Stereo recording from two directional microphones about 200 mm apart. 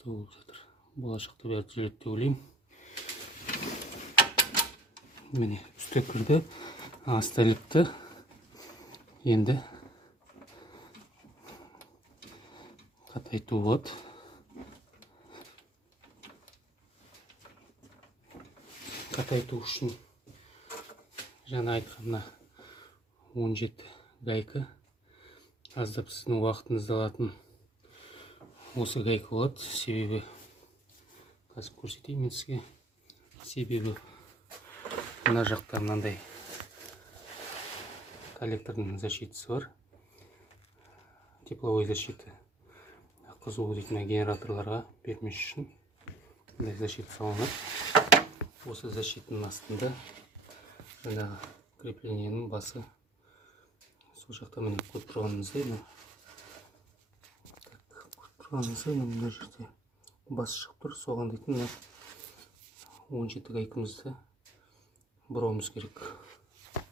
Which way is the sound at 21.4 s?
30° left (ahead or behind).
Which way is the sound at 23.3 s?
25° left (ahead or behind).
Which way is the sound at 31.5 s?
30° left (ahead or behind).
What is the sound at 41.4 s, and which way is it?
Speech, 10° left (ahead or behind).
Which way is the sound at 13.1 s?
25° left (ahead or behind).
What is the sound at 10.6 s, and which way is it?
Dog, 20° left (ahead or behind).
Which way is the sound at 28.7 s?
25° left (ahead or behind).